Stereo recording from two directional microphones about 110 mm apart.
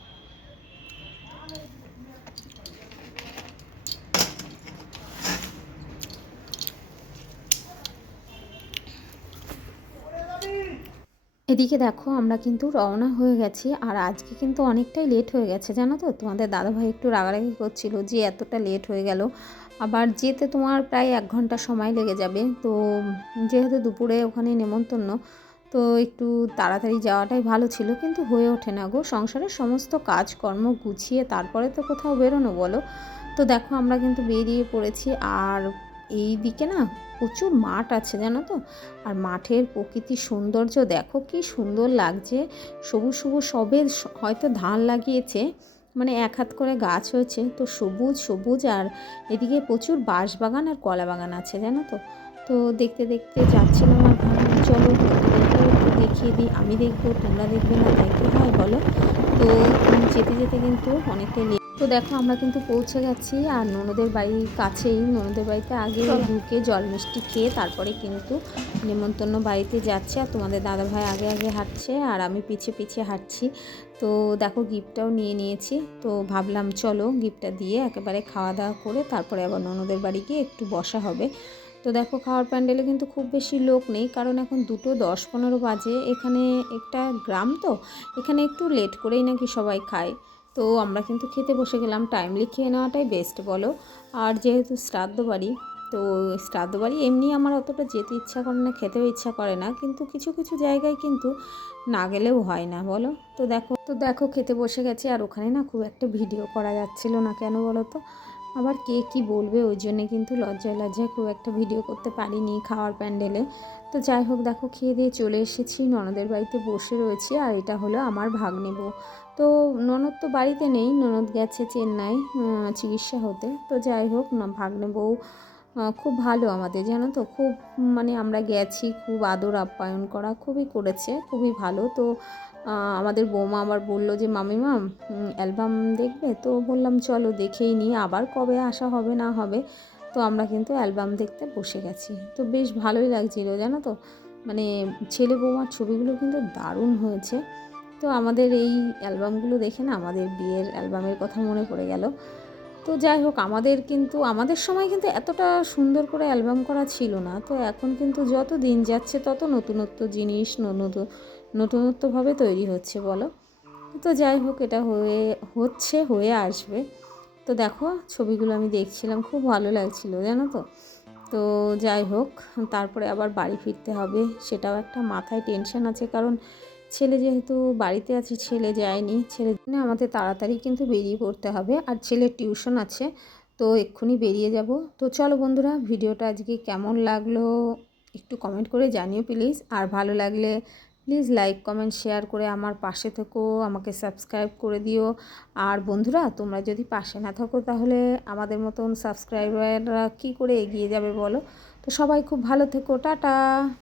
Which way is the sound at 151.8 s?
40° left (ahead or behind).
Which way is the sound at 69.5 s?
55° left (ahead or behind).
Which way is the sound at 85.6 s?
50° left (ahead or behind).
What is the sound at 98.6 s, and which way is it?
A woman's voice, 55° left (ahead or behind).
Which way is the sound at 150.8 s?
Centre (ahead or behind).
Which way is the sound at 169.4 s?
40° left (ahead or behind).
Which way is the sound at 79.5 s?
25° left (ahead or behind).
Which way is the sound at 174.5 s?
45° left (ahead or behind).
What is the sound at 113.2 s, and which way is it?
A woman's voice, 45° left (ahead or behind).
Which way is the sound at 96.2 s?
55° left (ahead or behind).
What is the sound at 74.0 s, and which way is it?
Speech, 5° left (ahead or behind).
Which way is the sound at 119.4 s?
35° left (ahead or behind).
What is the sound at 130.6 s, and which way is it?
A woman's voice, 40° left (ahead or behind).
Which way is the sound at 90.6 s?
45° left (ahead or behind).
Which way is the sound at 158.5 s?
45° left (ahead or behind).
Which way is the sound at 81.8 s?
45° left (ahead or behind).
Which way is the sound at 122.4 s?
30° left (ahead or behind).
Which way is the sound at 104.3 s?
40° left (ahead or behind).